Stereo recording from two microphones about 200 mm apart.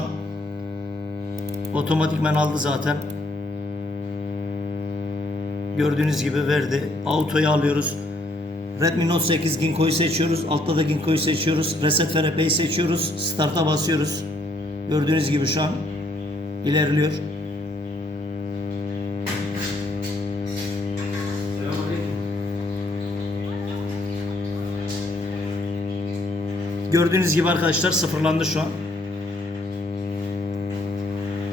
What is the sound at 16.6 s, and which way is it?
Speech, 20° right (ahead or behind).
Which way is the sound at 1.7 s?
5° right (ahead or behind).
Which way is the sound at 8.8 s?
20° right (ahead or behind).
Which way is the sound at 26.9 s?
15° right (ahead or behind).